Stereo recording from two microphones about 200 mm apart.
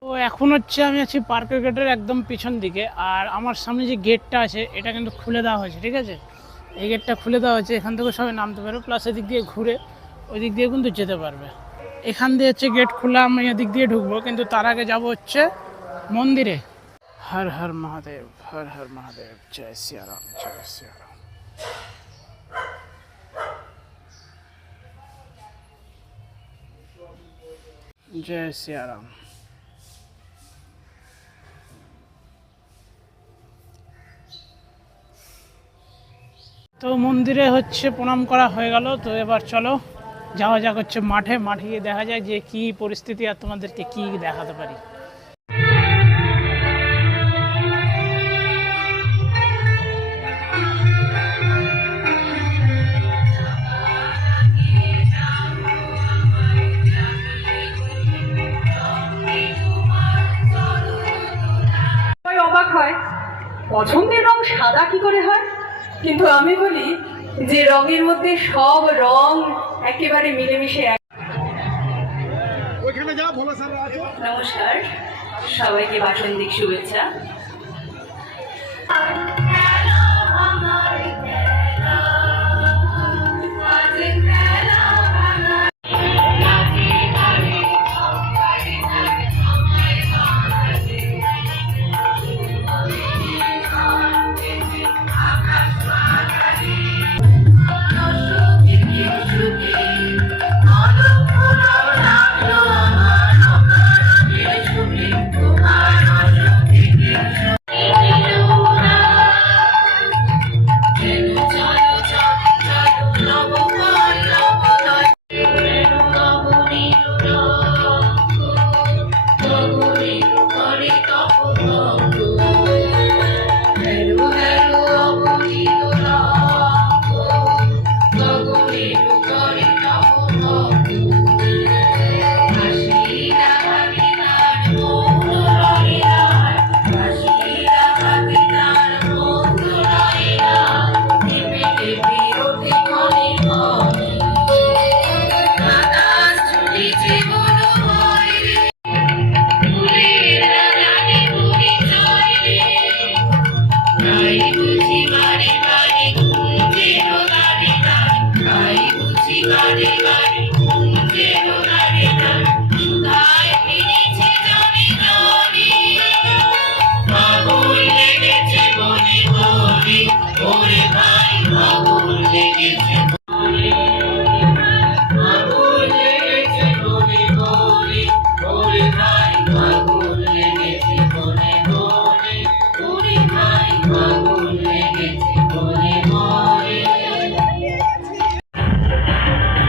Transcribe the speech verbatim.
তো এখন হচ্ছে আমি আছি পার্কের গেটের একদম পিছন দিকে, আর আমার সামনে যে গেটটা আছে এটা কিন্তু খুলে দেওয়া হয়েছে, ঠিক আছে। এই গেটটা খুলে দেওয়া হয়েছে, এখান থেকে সবাই নামতে পারবে, প্লাস এদিক দিয়ে ঘুরে ওই দিক দিয়ে কিন্তু যেতে পারবে। এখান দিয়ে হচ্ছে গেট খুলে আমি এদিক দিয়ে ঢুকবো, কিন্তু তার আগে যাব হচ্ছে মন্দিরে। হর হর মহাদেব, হর হর মহাদেব, জয় সিয়ারাম, জয় সিয়ারাম। जय सिया राम। তো মন্দিরে হচ্ছে প্রণাম করা হয়ে গেল, তো এবার চলো যাওয়া যাক হচ্ছে মাঠে। মাঠে গিয়ে দেখা যায় যে কি পরিস্থিতি আর তোমাদেরকে কি দেখাতে পারি। অবাক হয় পছন্দের রং সাদা কি করে হয়, কিন্তু আমি বলি যে রঙের মধ্যে সব রং একেবারে মিলেমিশে এক। নমস্কার সবাইকে, বাসন্তিক শুভেচ্ছা।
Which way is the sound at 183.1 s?
50° right (ahead or behind).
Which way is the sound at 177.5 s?
55° right (ahead or behind).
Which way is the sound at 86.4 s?
35° right (ahead or behind).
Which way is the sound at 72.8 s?
65° right (ahead or behind).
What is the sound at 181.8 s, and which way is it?
Tabla, 50° right (ahead or behind).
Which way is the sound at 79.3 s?
30° right (ahead or behind).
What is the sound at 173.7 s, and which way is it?
Music, 55° right (ahead or behind).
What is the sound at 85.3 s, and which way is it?
Music, 45° right (ahead or behind).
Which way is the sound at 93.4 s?
55° right (ahead or behind).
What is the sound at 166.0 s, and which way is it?
Music, 35° left (ahead or behind).